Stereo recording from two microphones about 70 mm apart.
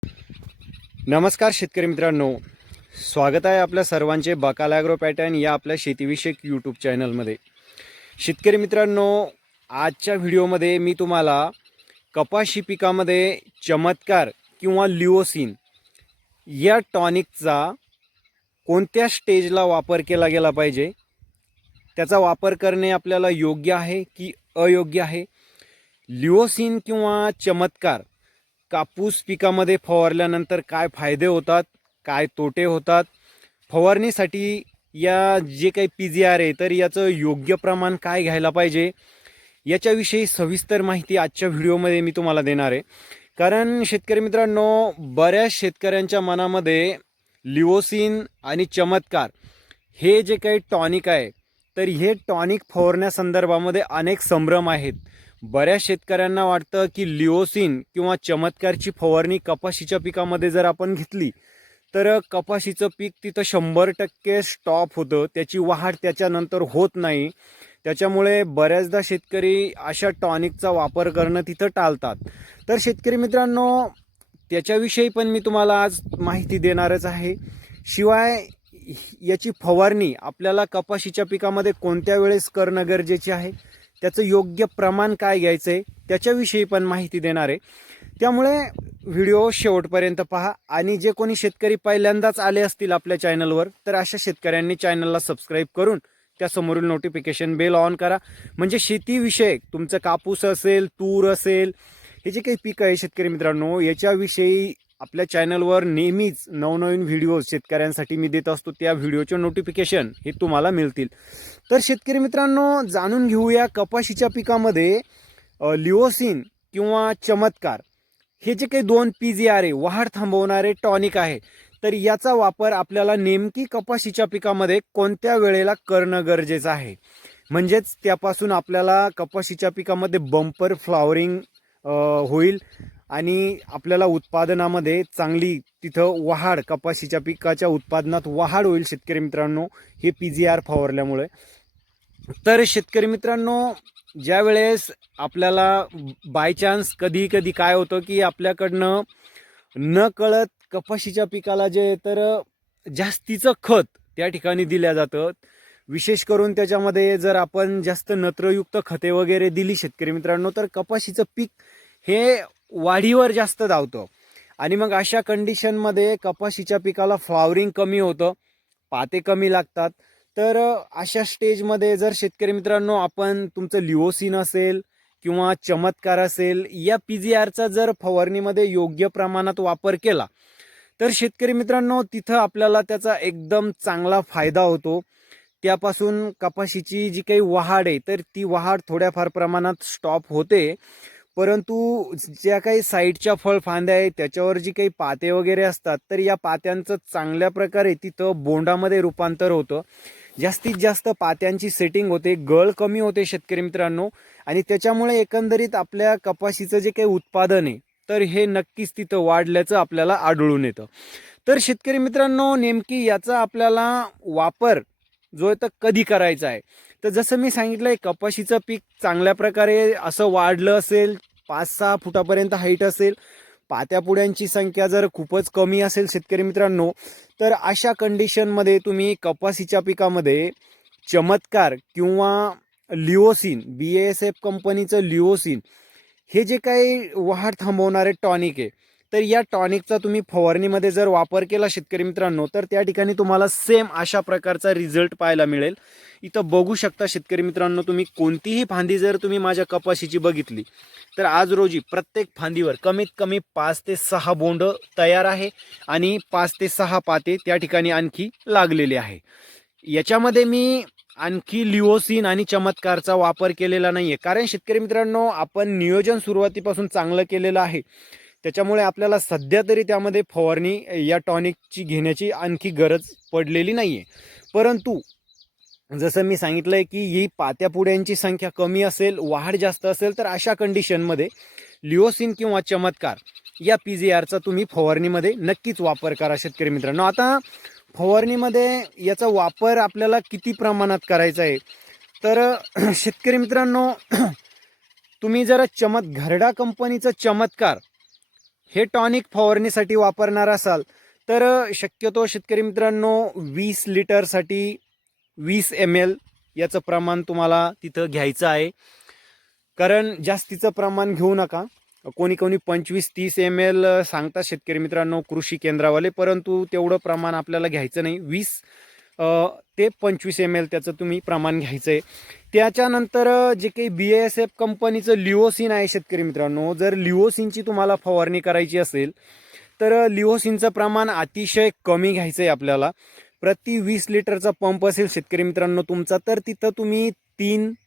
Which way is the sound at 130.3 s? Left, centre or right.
Right.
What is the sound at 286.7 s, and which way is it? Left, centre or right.
Speech, right.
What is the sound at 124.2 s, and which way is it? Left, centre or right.
Speech, centre.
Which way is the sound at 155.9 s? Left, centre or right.
Right.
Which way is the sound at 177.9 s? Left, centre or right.
Right.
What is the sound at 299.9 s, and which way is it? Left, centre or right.
Speech, right.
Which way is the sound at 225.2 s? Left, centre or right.
Right.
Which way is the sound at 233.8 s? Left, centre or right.
Right.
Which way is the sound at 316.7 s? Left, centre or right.
Right.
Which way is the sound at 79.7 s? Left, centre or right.
Right.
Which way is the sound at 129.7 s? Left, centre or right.
Right.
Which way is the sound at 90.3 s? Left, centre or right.
Right.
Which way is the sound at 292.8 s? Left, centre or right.
Right.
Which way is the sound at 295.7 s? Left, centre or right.
Right.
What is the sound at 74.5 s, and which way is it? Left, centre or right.
Speech, right.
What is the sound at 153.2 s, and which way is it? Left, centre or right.
Speech, right.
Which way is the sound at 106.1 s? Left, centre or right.
Right.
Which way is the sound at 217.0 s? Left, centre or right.
Right.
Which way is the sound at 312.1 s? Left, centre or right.
Right.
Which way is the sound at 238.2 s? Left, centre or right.
Centre.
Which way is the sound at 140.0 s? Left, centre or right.
Right.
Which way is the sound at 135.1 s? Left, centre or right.
Right.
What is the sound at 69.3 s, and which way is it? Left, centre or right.
Speech, centre.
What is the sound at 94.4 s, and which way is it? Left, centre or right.
Speech, right.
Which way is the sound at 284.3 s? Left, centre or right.
Right.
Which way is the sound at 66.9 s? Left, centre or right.
Right.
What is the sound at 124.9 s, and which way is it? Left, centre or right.
Speech, right.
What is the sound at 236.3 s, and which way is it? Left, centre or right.
Speech, right.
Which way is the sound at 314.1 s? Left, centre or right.
Centre.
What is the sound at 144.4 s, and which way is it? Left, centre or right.
Speech, right.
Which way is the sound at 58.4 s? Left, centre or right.
Right.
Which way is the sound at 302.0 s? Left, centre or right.
Centre.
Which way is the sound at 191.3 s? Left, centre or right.
Right.